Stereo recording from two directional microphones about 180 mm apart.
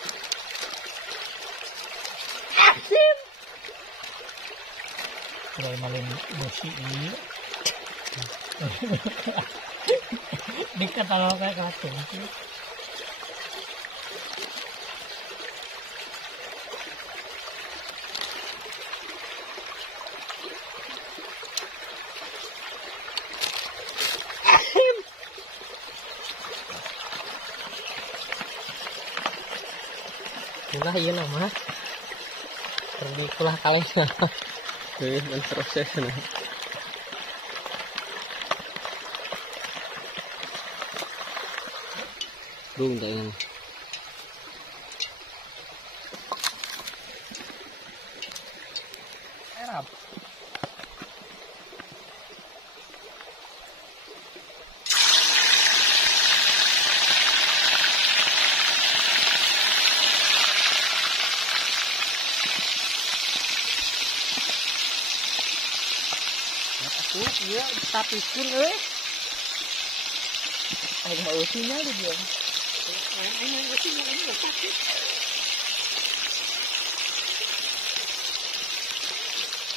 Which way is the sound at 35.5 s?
5° right (ahead or behind).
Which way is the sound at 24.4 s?
50° left (ahead or behind).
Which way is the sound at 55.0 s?
5° left (ahead or behind).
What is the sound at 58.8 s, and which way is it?
Rain on surface, centre (ahead or behind).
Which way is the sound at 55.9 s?
5° left (ahead or behind).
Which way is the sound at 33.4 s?
25° left (ahead or behind).